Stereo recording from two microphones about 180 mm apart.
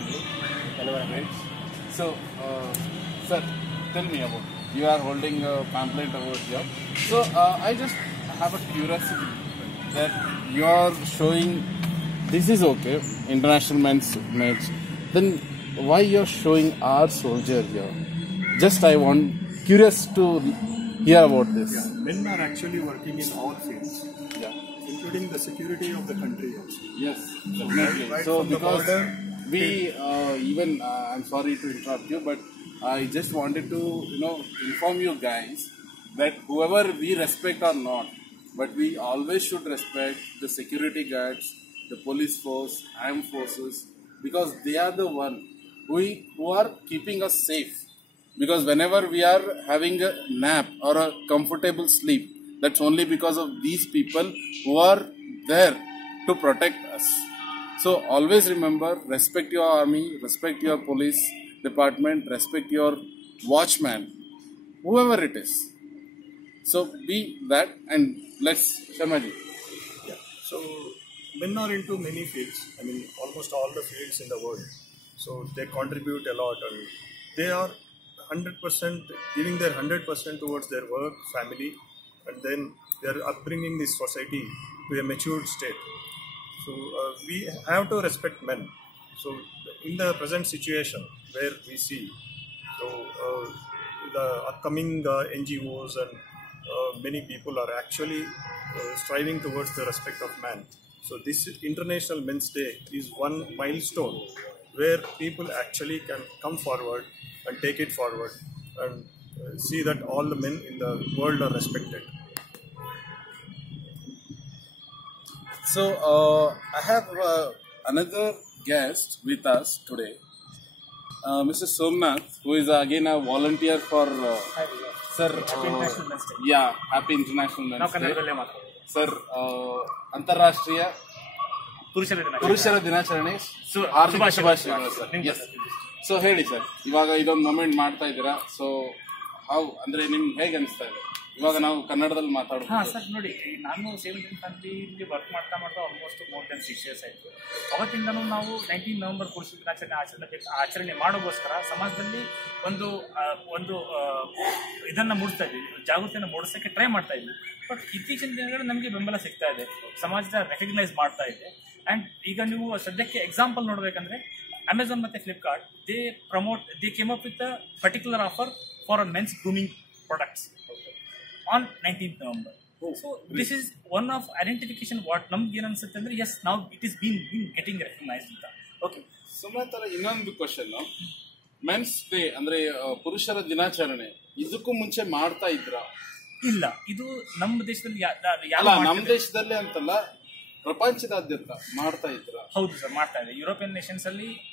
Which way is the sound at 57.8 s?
Centre (ahead or behind).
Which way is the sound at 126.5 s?
15° left (ahead or behind).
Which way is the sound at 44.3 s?
15° left (ahead or behind).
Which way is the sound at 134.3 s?
5° left (ahead or behind).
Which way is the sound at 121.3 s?
Centre (ahead or behind).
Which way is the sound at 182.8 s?
10° left (ahead or behind).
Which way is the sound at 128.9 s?
20° left (ahead or behind).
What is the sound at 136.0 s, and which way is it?
Speech, 20° left (ahead or behind).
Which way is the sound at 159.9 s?
10° right (ahead or behind).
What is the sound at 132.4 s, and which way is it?
Speech, 10° left (ahead or behind).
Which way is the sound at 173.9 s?
10° right (ahead or behind).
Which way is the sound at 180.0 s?
15° left (ahead or behind).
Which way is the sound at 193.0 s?
10° right (ahead or behind).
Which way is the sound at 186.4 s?
15° right (ahead or behind).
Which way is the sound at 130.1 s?
15° left (ahead or behind).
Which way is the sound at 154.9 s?
10° right (ahead or behind).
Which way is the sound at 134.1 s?
10° right (ahead or behind).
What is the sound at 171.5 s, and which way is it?
A man's voice, 15° right (ahead or behind).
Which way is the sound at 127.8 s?
10° right (ahead or behind).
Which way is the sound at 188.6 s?
10° left (ahead or behind).